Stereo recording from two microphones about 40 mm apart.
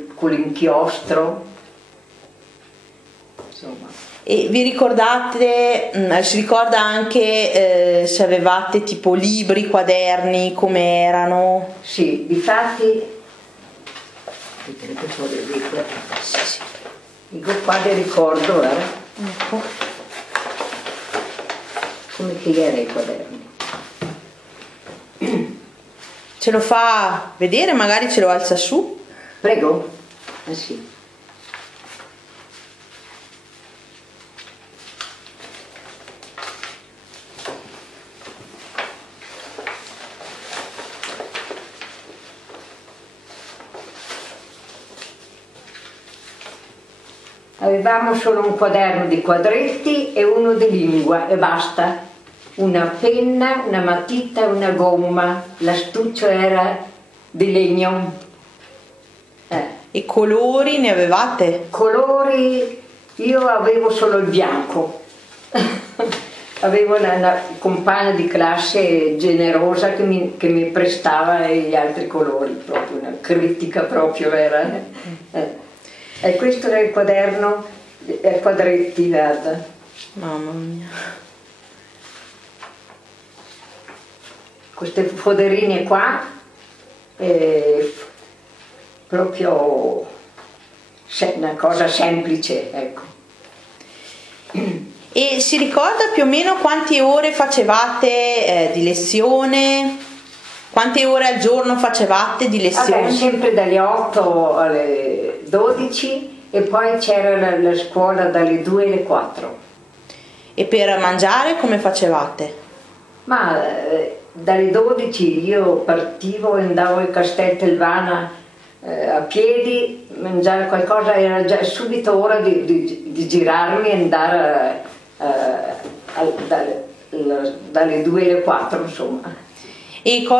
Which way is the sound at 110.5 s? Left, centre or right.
Centre.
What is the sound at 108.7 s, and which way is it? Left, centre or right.
Speech, centre.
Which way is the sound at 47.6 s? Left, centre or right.
Left.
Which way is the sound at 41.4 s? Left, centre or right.
Centre.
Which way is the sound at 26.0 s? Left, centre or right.
Centre.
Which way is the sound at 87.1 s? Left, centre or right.
Centre.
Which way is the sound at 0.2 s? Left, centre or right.
Left.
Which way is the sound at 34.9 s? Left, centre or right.
Centre.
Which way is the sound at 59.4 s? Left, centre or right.
Left.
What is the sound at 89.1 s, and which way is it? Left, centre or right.
A woman's voice, left.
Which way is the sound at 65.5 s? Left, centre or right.
Centre.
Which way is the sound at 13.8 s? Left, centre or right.
Left.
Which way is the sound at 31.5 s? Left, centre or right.
Centre.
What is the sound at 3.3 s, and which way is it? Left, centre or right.
A man's voice, left.